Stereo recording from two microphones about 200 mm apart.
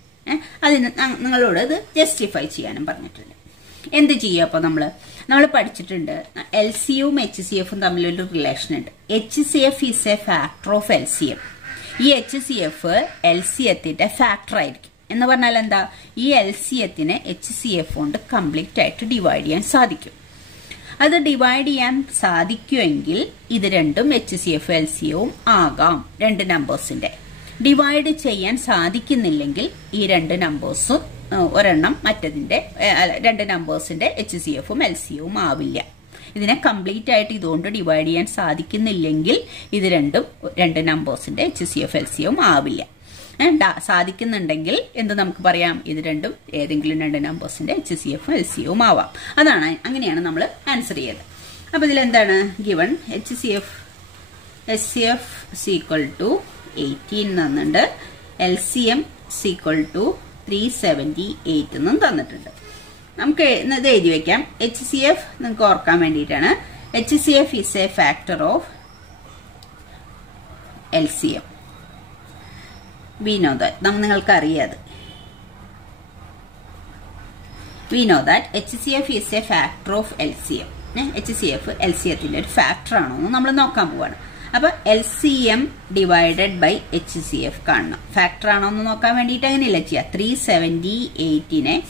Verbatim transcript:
അതിന് നിങ്ങളോട് ഇത് ജസ്റ്റിഫൈ ചെയ്യാനും പറഞ്ഞിട്ടുണ്ട്. എന്ത് ചെയ്യുക? അപ്പോൾ നമ്മൾ നമ്മൾ പഠിച്ചിട്ടുണ്ട് എൽ സി എഫും എച്ച് സി എഫും തമ്മിലൊരു റിലേഷൻ ഉണ്ട്. H C F is A factor of L C M. ഈ H C F L C എത്തിന്റെ factor ആയിരിക്കും. എന്ന് പറഞ്ഞാൽ എന്താ? ഈ L C എത്തിനെ H C F കൊണ്ട് കംപ്ലീറ്റ് ആയിട്ട് ഡിവൈഡ് ചെയ്യാൻ സാധിക്കും. അത് ഡിവൈഡ് ചെയ്യാൻ സാധിക്കുമെങ്കിൽ ഇത് രണ്ടും H C F L C എവും ആകാം. രണ്ട് നമ്പേഴ്സിന്റെ ഡിവൈഡ് ചെയ്യാൻ സാധിക്കുന്നില്ലെങ്കിൽ ഈ രണ്ട് നമ്പേഴ്സും ഒരെണ്ണം മറ്റതിന്റെ രണ്ട് നമ്പേഴ്സിന്റെ എച്ച് സി എഫും എൽ സി എവും ആവില്ല. ഇതിനെ കംപ്ലീറ്റ് ആയിട്ട് ഇതുകൊണ്ട് ഡിവൈഡ് ചെയ്യാൻ സാധിക്കുന്നില്ലെങ്കിൽ ഇത് രണ്ടും രണ്ട് നമ്പേഴ്സിന്റെ H C F L C എവും ആവില്ല. സാധിക്കുന്നുണ്ടെങ്കിൽ എന്ത് നമുക്ക് പറയാം? ഇത് രണ്ടും ഏതെങ്കിലും രണ്ട് നമ്പേഴ്സിന്റെ എച്ച് സി എഫും എൽ സി എവും ആവാം. അതാണ്, അങ്ങനെയാണ് നമ്മൾ ആൻസർ ചെയ്തത്. അപ്പൊ ഇതിലെന്താണ് given? H C F H C F equal to eighteen തന്നിട്ടുണ്ട്. L C M equal to three seventy eight എന്നും തന്നിട്ടുണ്ട്. നമുക്ക് ഇത് എഴുതി വെക്കാം. എച്ച് സി എഫ് നിങ്ങൾക്ക് ഓർക്കാൻ വേണ്ടിയിട്ടാണ്. H C F is A factor of L C M. We know that, നിങ്ങൾക്ക് അറിയാതെ we know that H C F is A factor of L C M. H C F L C എത്തിന്റെ ഒരു factor ആണോ എന്ന് നമ്മൾ നോക്കാൻ പോവാണ്. അപ്പൊ L C M divided by H C F കാണണം. ഫാക്ടർ ആണോ എന്ന് നോക്കാൻ വേണ്ടിയിട്ട് അങ്ങനെയല്ല ചെയ്യാം. Three seventy എയ്റ്റിനെ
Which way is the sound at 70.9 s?
60° left (ahead or behind).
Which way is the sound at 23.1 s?
60° left (ahead or behind).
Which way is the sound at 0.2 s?
60° left (ahead or behind).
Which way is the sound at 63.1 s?
65° left (ahead or behind).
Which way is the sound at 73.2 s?
65° left (ahead or behind).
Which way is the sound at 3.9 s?
60° left (ahead or behind).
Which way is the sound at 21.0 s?
60° left (ahead or behind).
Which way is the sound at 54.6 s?
60° left (ahead or behind).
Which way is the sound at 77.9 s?
60° left (ahead or behind).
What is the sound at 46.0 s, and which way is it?
A woman's voice, 55° left (ahead or behind).